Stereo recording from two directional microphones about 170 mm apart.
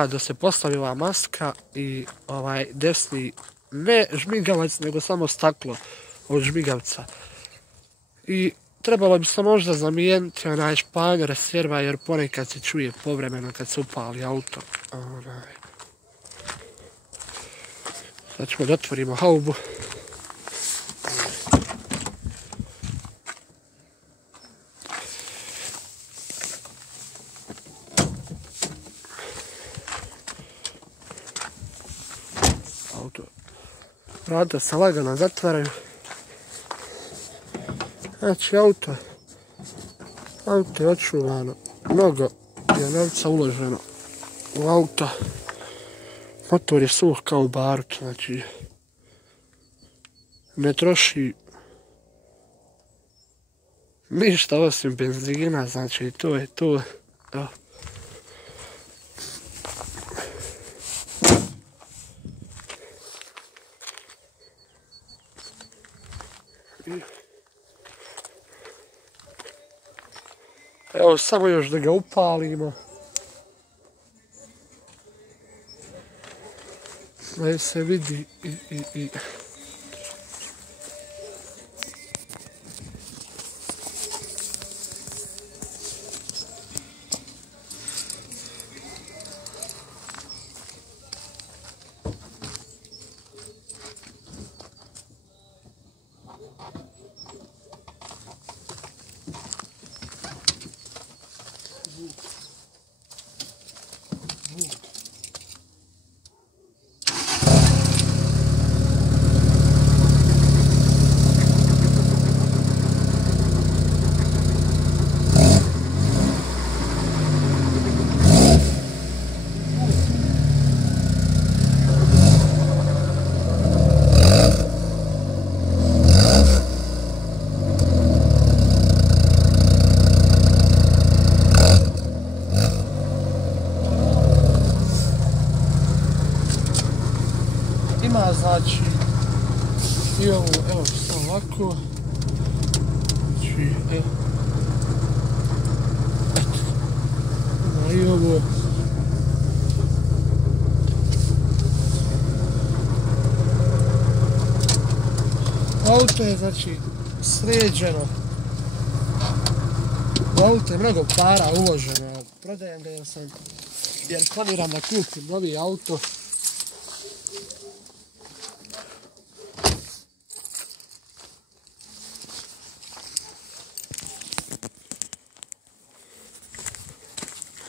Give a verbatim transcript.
Da se postavi ova maska i ovaj desni, ne žmigavac, nego samo staklo od žmigavca. I trebalo bi se možda zamijeniti onaj španjor serva, jer ponekad se čuje povremeno kad se upali auto. Onaj. Sad ćemo da otvorimo haubu. Vrata se lagano zatvaraju. Znači auto, auto je očuvano, mnogo je novca uloženo u auto. Motor je suh kao barut, znači ne troši ništa osim benzina, znači to je to. Evo. Evo, samo još da ga upalimo. Da se vidi i... i, i. Ima znači i ovo, evo samo ovako, znači, evo, eto, ima i ovo, auto je znači sređeno, u auto je mnogo para uloženo, prodajem ga jer sam, jer planiram da kupim novi auto.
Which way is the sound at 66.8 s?
10° left (ahead or behind).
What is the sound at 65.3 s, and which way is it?
Bird flight, centre (ahead or behind).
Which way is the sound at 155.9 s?
60° right (ahead or behind).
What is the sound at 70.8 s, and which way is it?
Speech, 10° left (ahead or behind).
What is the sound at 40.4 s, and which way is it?
Speech, 20° left (ahead or behind).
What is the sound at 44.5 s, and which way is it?
Speech, 20° left (ahead or behind).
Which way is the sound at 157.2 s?
40° right (ahead or behind).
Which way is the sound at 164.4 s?
35° right (ahead or behind).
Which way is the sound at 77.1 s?
20° left (ahead or behind).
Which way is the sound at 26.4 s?
35° left (ahead or behind).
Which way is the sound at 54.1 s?
5° left (ahead or behind).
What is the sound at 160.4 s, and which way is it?
Speech, 60° right (ahead or behind).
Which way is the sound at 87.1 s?
50° left (ahead or behind).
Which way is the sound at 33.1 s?
10° left (ahead or behind).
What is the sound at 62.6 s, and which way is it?
Walk, 10° left (ahead or behind).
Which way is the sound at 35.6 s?
5° left (ahead or behind).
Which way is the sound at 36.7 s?
20° left (ahead or behind).